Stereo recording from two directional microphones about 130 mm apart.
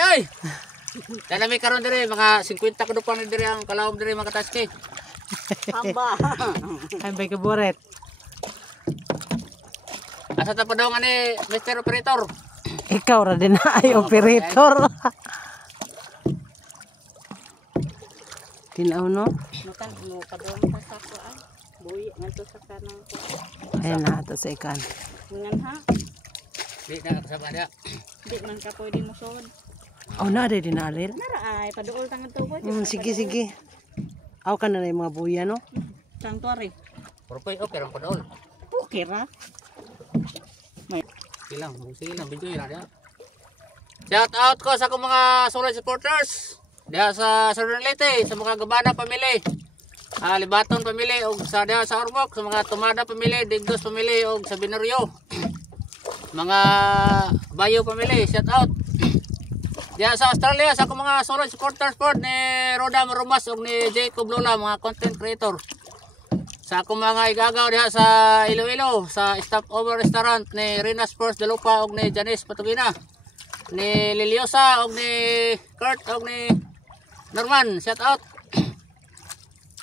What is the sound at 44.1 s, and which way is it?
Speech, 5° right (ahead or behind).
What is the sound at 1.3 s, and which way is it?
Speech, centre (ahead or behind).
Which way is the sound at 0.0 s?
Centre (ahead or behind).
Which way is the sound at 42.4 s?
Centre (ahead or behind).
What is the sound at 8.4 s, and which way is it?
Rowboat, 45° right (ahead or behind).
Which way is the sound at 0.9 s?
15° left (ahead or behind).